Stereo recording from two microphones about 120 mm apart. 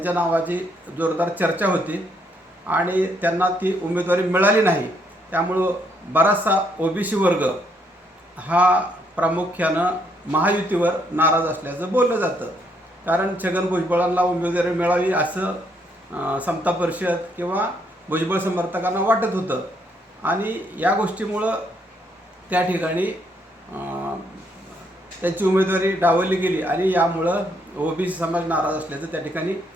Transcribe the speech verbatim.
त्यांच्या नावाची जोरदार चर्चा होती आणि त्यांना ती उमेदवारी मिळाली नाही। त्यामुळे बराचसा ओबीसी वर्ग हा प्रामुख्यानं महायुतीवर नाराज असल्याचं बोललं जातं। कारण छगन भुजबळांना उमेदवारी मिळावी असं समता परिषद किंवा भुजबळ समर्थकांना वाटत होतं आणि या गोष्टीमुळं त्या ठिकाणी त्यांची उमेदवारी डावलली गेली आणि यामुळं ओबीसी समाज नाराज असल्याचं त्या ठिकाणी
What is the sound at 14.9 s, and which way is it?
Speech, 15° right (ahead or behind).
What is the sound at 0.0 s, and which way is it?
A man's voice, 15° right (ahead or behind).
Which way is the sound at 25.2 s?
15° right (ahead or behind).